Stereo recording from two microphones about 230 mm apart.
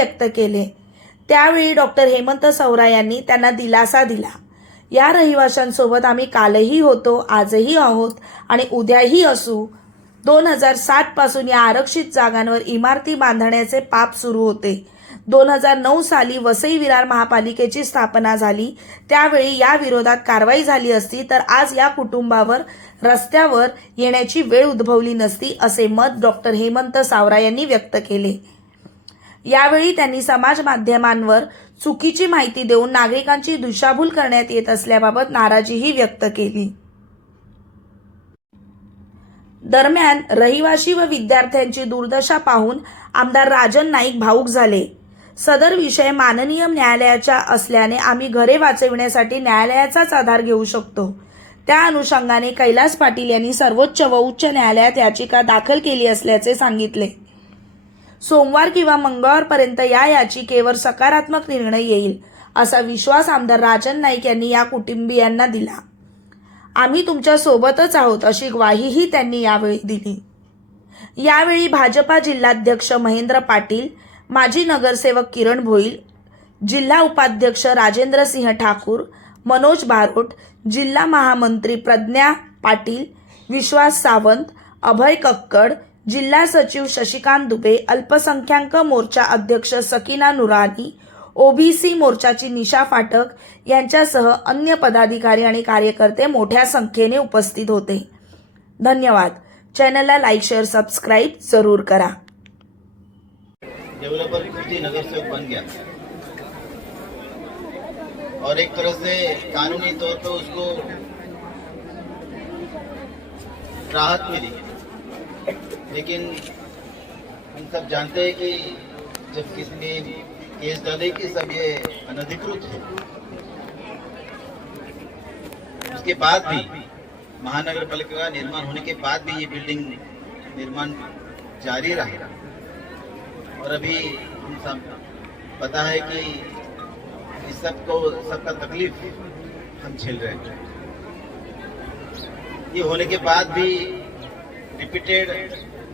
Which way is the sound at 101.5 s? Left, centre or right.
Left.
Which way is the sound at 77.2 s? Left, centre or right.
Left.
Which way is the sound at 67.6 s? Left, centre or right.
Left.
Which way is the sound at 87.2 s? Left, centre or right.
Centre.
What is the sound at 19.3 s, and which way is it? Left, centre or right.
Speech, left.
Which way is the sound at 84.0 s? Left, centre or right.
Left.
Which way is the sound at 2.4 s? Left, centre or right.
Left.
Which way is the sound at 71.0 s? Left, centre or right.
Left.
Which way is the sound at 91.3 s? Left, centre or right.
Left.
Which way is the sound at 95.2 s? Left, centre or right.
Centre.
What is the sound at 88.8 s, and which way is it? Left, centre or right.
A woman's voice, left.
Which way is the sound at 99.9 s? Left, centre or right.
Centre.